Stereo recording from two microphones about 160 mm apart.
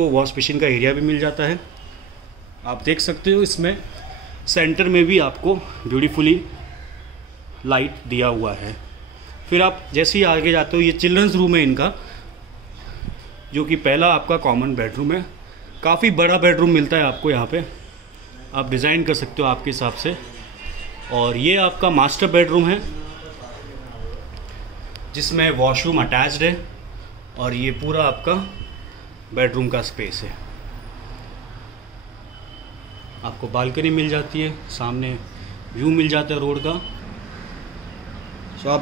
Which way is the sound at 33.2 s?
45° right (ahead or behind).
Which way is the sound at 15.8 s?
65° right (ahead or behind).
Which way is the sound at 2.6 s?
75° right (ahead or behind).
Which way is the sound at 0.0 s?
55° right (ahead or behind).